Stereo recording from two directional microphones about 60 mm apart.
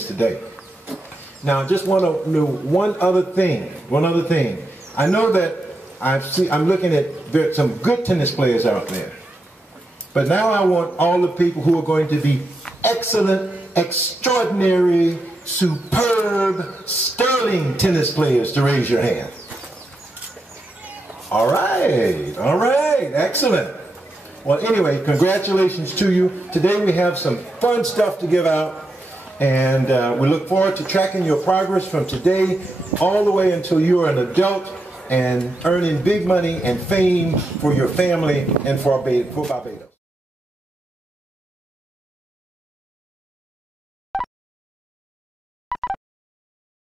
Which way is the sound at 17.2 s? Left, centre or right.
Left.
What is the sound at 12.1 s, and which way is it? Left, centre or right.
A man's voice, left.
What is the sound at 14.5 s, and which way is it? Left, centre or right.
Speech, left.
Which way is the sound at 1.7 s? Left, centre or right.
Left.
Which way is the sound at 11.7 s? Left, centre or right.
Centre.